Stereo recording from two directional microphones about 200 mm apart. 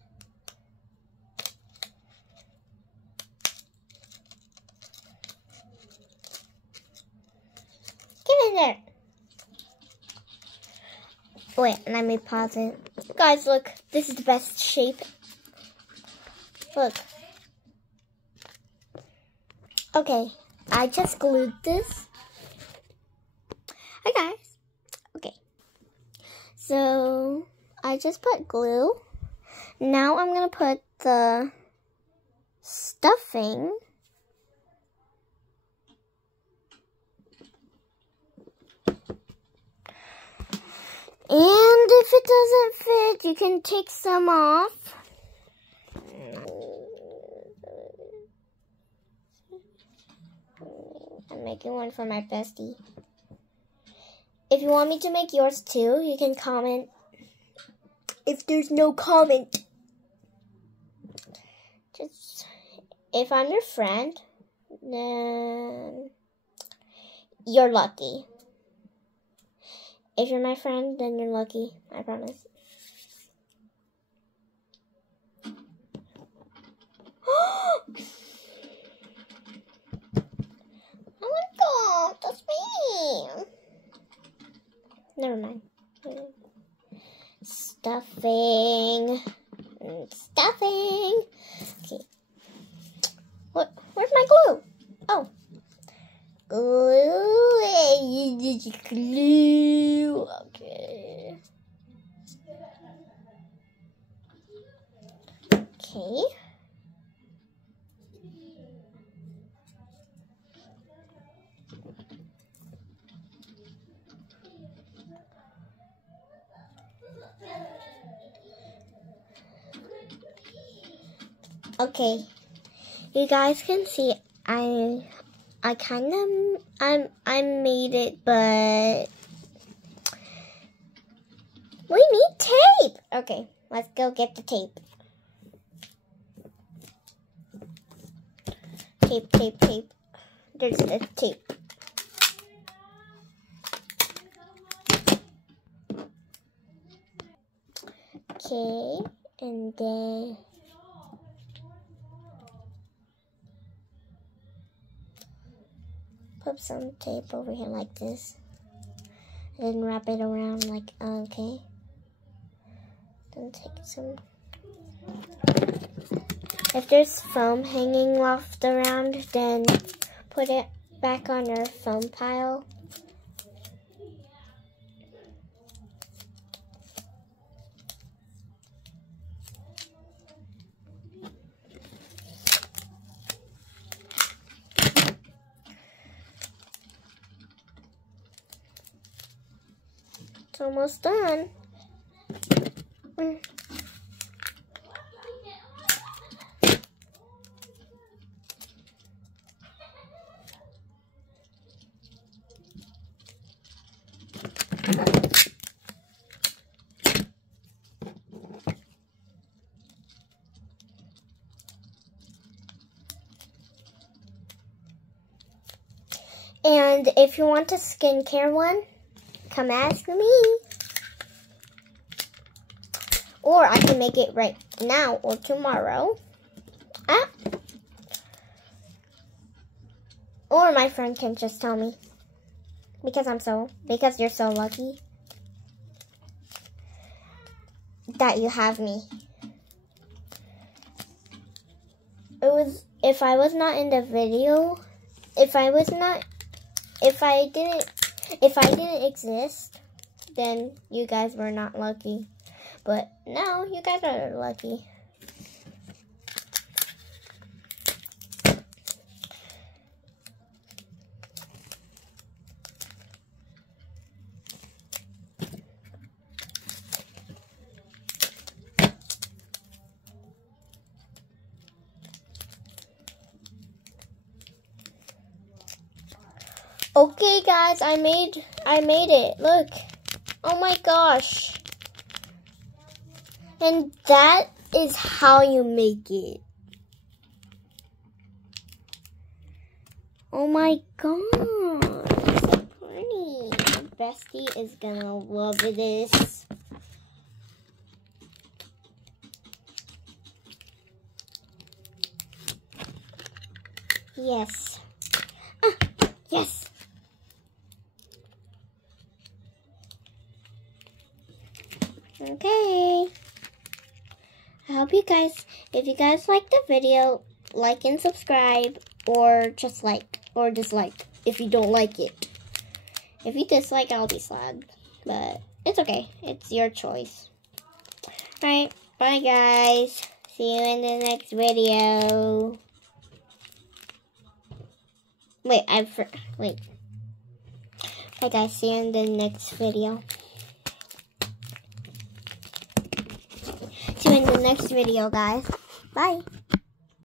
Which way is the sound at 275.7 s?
20° left (ahead or behind).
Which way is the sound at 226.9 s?
15° left (ahead or behind).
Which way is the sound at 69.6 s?
20° left (ahead or behind).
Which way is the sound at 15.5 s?
20° left (ahead or behind).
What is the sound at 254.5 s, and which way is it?
Speech, 15° left (ahead or behind).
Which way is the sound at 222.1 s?
10° left (ahead or behind).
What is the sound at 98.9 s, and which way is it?
Female singing, 20° left (ahead or behind).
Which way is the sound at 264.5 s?
20° left (ahead or behind).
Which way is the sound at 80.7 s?
20° left (ahead or behind).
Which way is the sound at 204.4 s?
45° left (ahead or behind).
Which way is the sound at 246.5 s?
20° left (ahead or behind).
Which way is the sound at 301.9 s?
20° left (ahead or behind).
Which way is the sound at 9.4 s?
15° left (ahead or behind).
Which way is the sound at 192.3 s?
45° left (ahead or behind).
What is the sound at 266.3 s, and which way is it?
Scissors, 20° left (ahead or behind).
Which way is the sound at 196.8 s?
10° left (ahead or behind).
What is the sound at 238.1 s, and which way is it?
A child's voice, 15° left (ahead or behind).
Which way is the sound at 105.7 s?
20° left (ahead or behind).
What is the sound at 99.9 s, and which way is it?
Music, 20° left (ahead or behind).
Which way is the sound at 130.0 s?
10° left (ahead or behind).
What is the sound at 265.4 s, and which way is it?
Vehicle, 40° left (ahead or behind).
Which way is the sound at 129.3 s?
45° left (ahead or behind).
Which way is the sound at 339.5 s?
30° left (ahead or behind).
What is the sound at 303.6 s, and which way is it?
Scissors, 5° left (ahead or behind).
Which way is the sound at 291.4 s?
20° left (ahead or behind).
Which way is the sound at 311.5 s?
35° left (ahead or behind).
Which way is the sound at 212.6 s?
20° left (ahead or behind).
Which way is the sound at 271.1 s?
25° left (ahead or behind).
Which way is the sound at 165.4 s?
45° left (ahead or behind).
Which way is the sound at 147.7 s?
15° left (ahead or behind).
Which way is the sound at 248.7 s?
15° left (ahead or behind).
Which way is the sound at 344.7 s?
25° left (ahead or behind).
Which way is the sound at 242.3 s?
15° left (ahead or behind).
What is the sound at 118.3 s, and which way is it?
Music, 20° left (ahead or behind).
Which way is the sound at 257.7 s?
20° left (ahead or behind).